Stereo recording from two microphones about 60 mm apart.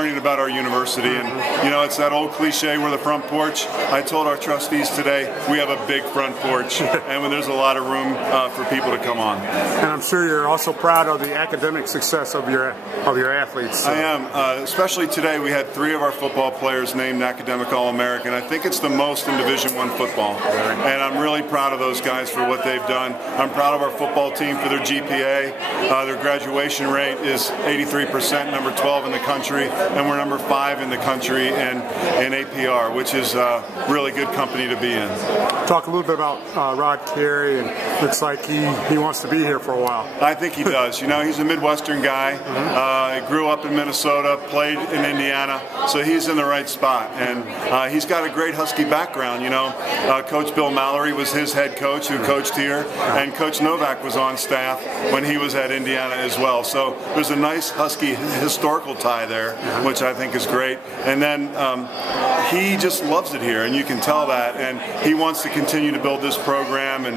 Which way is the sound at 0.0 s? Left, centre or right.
Centre.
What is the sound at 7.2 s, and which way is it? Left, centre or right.
A man's voice, centre.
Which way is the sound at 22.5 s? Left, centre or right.
Centre.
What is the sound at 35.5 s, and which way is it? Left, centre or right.
Speech, right.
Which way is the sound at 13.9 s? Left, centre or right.
Centre.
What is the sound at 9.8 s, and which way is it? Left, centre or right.
Speech, right.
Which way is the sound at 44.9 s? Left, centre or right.
Centre.